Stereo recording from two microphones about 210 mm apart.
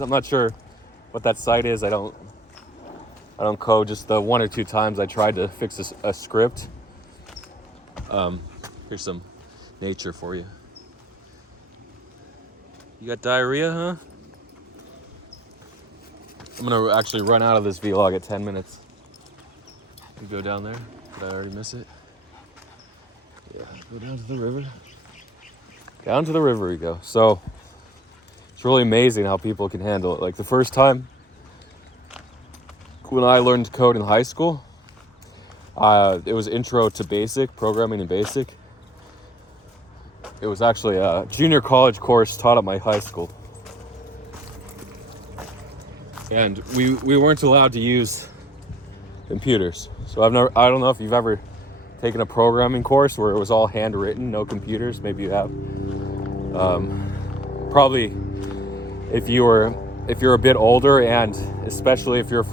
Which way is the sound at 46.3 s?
40° right (ahead or behind).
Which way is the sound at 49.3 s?
20° left (ahead or behind).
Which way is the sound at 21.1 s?
25° right (ahead or behind).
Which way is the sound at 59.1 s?
15° left (ahead or behind).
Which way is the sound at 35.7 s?
20° left (ahead or behind).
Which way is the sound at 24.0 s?
40° right (ahead or behind).